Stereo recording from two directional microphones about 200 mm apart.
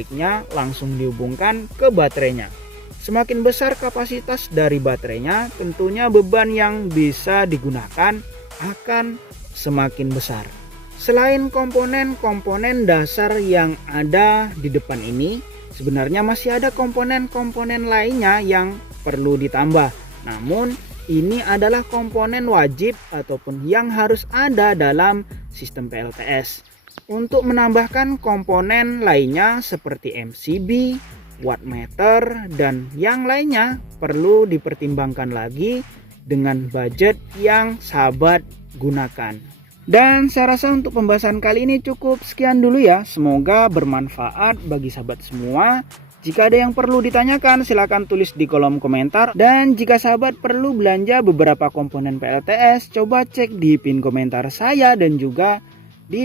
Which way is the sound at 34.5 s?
50° right (ahead or behind).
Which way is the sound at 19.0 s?
45° right (ahead or behind).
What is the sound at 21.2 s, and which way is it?
Speech, 55° right (ahead or behind).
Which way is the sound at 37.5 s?
50° right (ahead or behind).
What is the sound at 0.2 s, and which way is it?
Speech, 40° right (ahead or behind).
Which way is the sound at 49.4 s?
50° right (ahead or behind).